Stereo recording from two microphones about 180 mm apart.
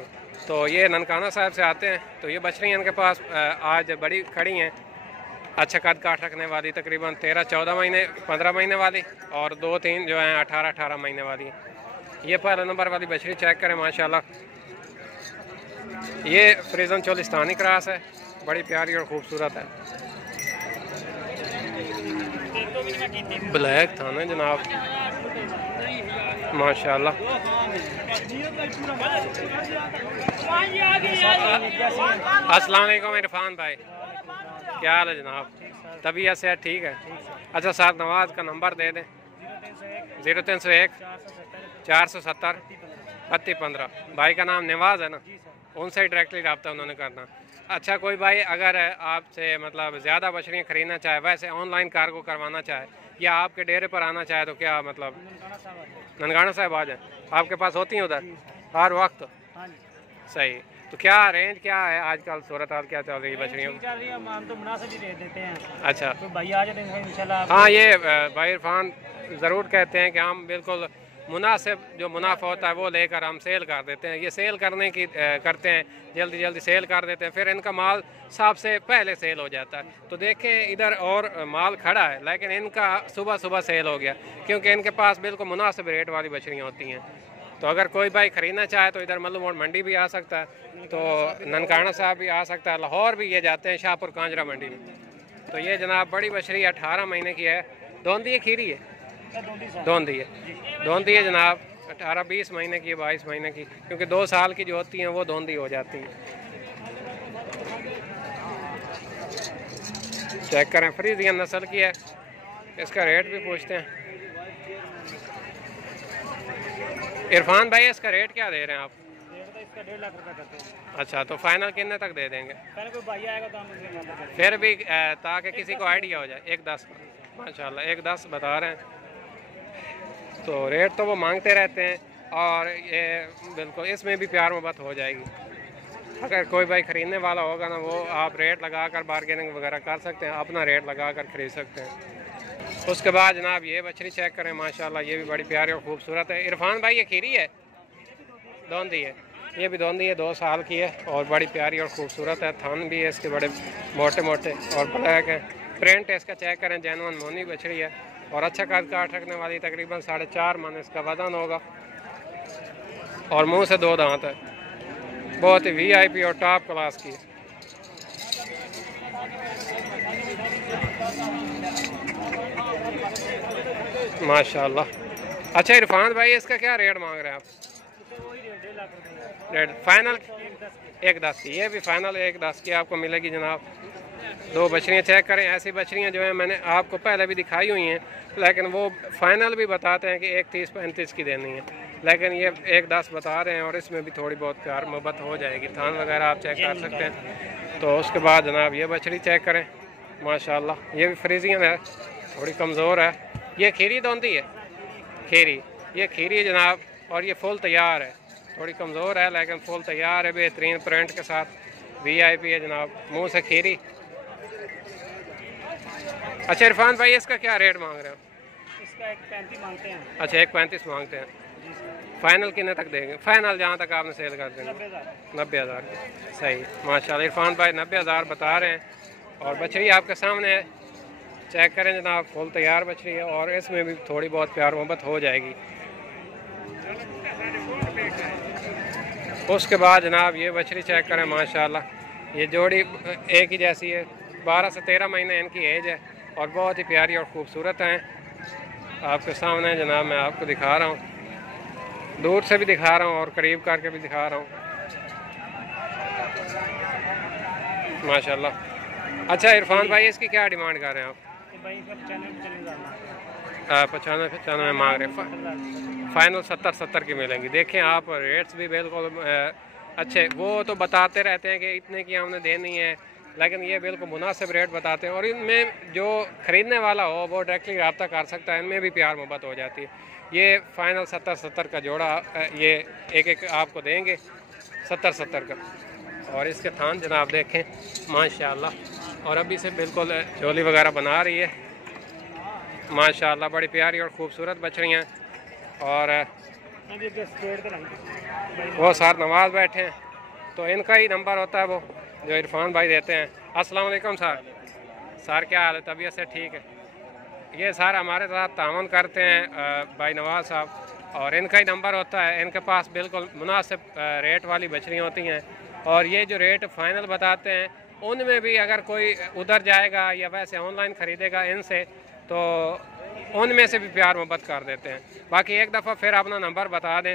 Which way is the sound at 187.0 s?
5° right (ahead or behind).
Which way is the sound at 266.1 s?
5° right (ahead or behind).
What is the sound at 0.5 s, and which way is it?
Speech, centre (ahead or behind).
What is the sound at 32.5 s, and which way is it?
A man's voice, 5° left (ahead or behind).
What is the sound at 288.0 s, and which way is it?
Speech, 20° left (ahead or behind).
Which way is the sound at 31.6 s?
25° right (ahead or behind).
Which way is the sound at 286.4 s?
10° left (ahead or behind).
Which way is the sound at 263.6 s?
5° left (ahead or behind).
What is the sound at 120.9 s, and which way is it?
Speech, 5° right (ahead or behind).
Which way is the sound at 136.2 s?
Centre (ahead or behind).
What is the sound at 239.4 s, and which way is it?
Speech, centre (ahead or behind).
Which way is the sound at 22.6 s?
35° right (ahead or behind).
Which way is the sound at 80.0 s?
20° left (ahead or behind).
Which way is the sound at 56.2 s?
5° right (ahead or behind).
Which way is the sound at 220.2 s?
10° right (ahead or behind).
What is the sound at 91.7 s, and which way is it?
Speech, 40° left (ahead or behind).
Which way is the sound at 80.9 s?
5° left (ahead or behind).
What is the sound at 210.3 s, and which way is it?
Speech, centre (ahead or behind).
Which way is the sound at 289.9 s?
10° left (ahead or behind).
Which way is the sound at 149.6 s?
10° left (ahead or behind).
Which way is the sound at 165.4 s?
Centre (ahead or behind).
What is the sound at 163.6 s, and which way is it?
Speech, centre (ahead or behind).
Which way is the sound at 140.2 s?
15° right (ahead or behind).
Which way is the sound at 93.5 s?
5° left (ahead or behind).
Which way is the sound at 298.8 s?
15° right (ahead or behind).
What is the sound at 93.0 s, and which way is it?
Speech, 5° left (ahead or behind).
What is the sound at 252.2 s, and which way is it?
Speech, 5° right (ahead or behind).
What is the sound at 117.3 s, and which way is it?
Speech, 5° left (ahead or behind).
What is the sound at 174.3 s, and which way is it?
Speech, centre (ahead or behind).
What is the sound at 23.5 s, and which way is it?
A man's voice, 5° left (ahead or behind).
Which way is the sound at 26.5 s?
5° right (ahead or behind).